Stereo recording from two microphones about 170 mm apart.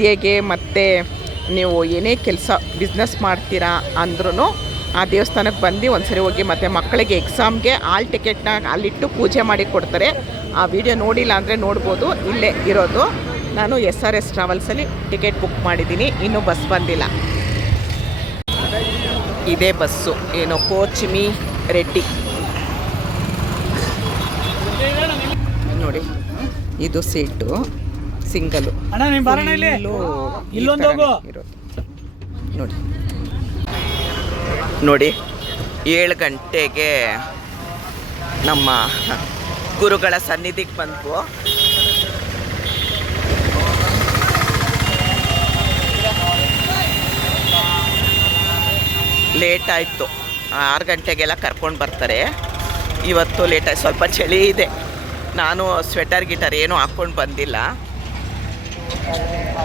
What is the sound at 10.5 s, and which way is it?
Speech, 20° right (ahead or behind).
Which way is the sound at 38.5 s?
5° right (ahead or behind).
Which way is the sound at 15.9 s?
Centre (ahead or behind).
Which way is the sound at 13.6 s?
20° right (ahead or behind).